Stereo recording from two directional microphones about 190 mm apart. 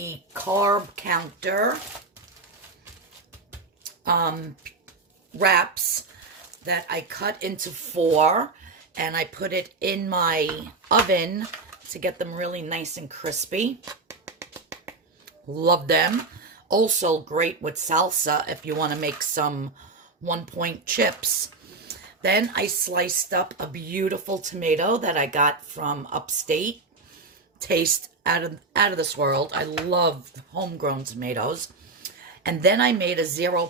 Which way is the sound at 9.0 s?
50° right (ahead or behind).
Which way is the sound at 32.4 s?
60° right (ahead or behind).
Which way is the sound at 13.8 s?
15° right (ahead or behind).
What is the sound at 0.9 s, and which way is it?
Speech, 50° right (ahead or behind).